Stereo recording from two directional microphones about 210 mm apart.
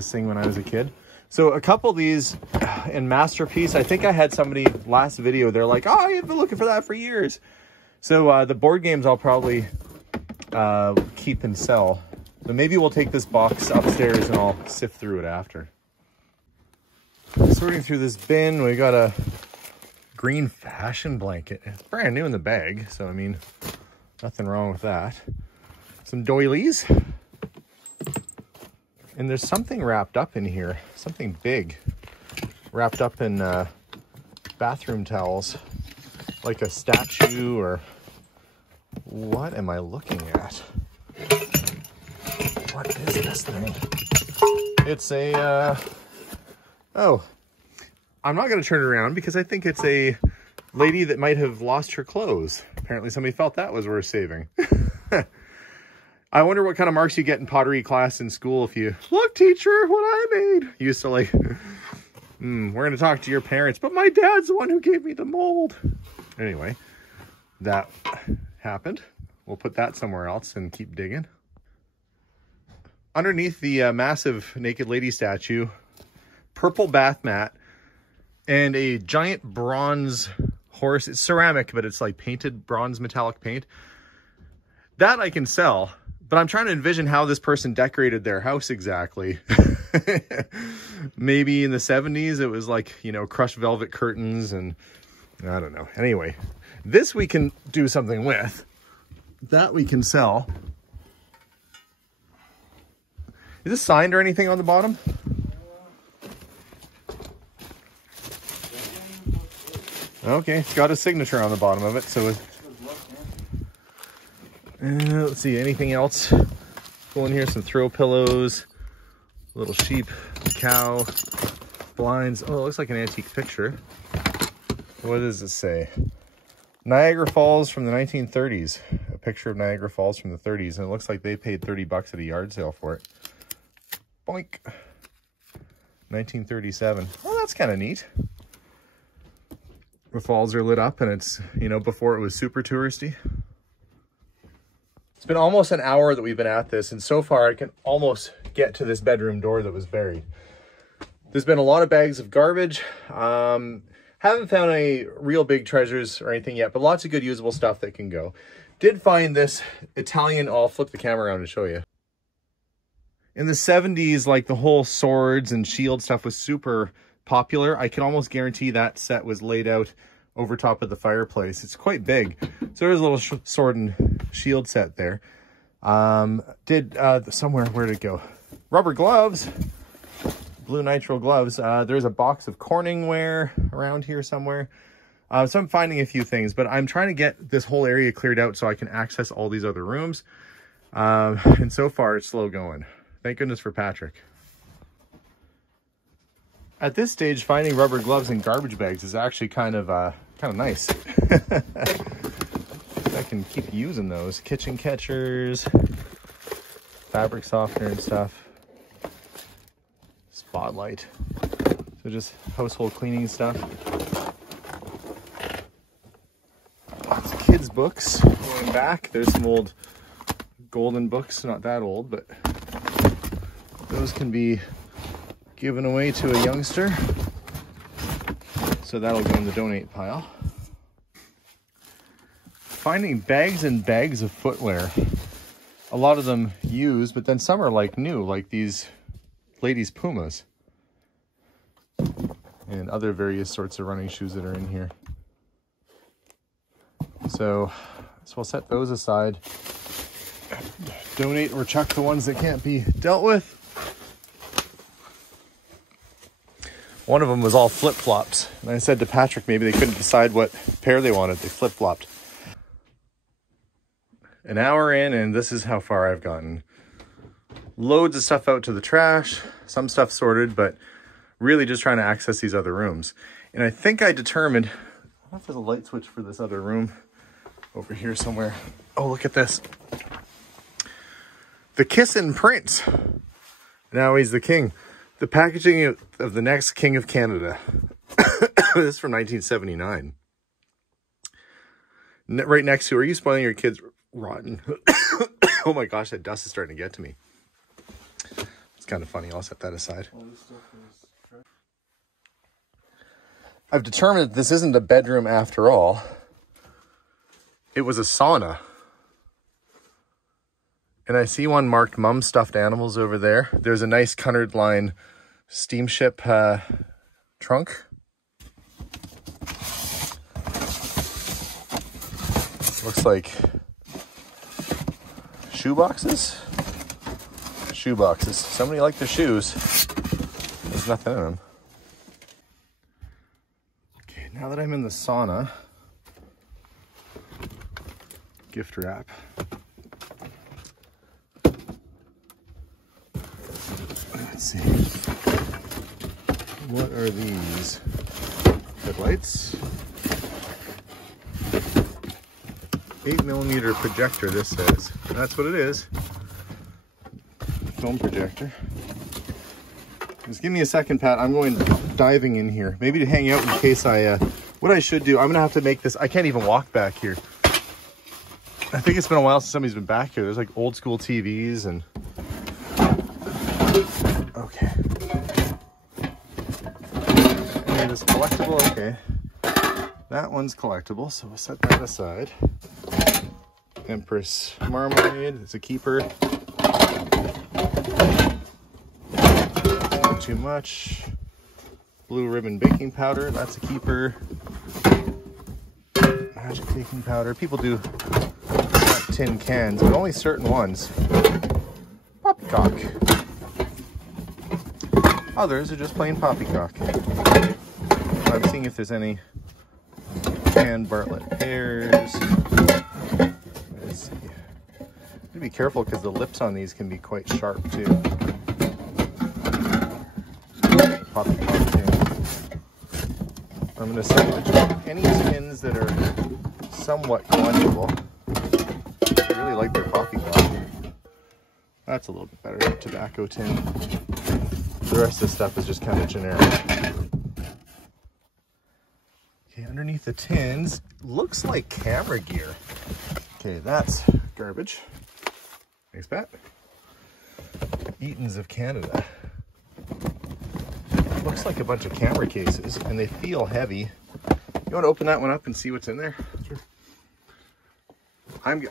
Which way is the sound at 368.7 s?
Centre (ahead or behind).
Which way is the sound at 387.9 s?
5° right (ahead or behind).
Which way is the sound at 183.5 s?
15° right (ahead or behind).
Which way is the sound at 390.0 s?
5° right (ahead or behind).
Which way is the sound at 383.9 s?
5° right (ahead or behind).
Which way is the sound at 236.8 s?
20° right (ahead or behind).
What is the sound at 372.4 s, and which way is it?
Vehicle, centre (ahead or behind).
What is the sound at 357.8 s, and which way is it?
Speech, centre (ahead or behind).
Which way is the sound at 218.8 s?
10° right (ahead or behind).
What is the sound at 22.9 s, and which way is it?
Speech, 10° right (ahead or behind).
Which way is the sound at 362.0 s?
15° right (ahead or behind).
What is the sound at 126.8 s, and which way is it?
Speech, 10° right (ahead or behind).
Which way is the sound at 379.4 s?
Centre (ahead or behind).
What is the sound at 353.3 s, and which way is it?
Speech, centre (ahead or behind).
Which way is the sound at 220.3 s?
10° right (ahead or behind).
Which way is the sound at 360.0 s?
5° right (ahead or behind).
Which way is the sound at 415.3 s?
5° right (ahead or behind).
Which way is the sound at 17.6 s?
15° right (ahead or behind).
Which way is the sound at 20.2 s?
10° right (ahead or behind).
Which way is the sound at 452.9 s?
5° right (ahead or behind).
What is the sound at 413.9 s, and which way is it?
Vehicle, 5° right (ahead or behind).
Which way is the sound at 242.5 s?
Centre (ahead or behind).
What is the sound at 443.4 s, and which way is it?
Speech, 10° right (ahead or behind).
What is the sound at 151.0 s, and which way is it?
Speech, centre (ahead or behind).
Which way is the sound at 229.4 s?
Centre (ahead or behind).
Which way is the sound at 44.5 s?
Centre (ahead or behind).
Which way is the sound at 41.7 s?
Centre (ahead or behind).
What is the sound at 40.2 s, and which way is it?
Keys jangling, 5° right (ahead or behind).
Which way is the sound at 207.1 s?
5° right (ahead or behind).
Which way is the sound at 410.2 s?
5° right (ahead or behind).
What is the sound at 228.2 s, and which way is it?
Power windows, centre (ahead or behind).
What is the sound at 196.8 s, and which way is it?
Speech, 10° right (ahead or behind).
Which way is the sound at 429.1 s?
Centre (ahead or behind).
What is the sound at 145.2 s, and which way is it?
Speech, centre (ahead or behind).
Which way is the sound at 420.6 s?
5° right (ahead or behind).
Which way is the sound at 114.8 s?
5° right (ahead or behind).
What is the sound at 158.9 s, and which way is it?
Speech, 15° right (ahead or behind).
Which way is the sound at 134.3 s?
5° right (ahead or behind).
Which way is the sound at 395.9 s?
5° right (ahead or behind).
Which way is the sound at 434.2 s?
Centre (ahead or behind).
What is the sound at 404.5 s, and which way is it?
Speech, 5° right (ahead or behind).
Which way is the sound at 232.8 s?
5° right (ahead or behind).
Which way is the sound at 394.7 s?
Centre (ahead or behind).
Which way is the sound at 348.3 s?
Centre (ahead or behind).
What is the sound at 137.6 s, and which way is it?
Speech, 10° right (ahead or behind).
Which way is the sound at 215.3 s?
Centre (ahead or behind).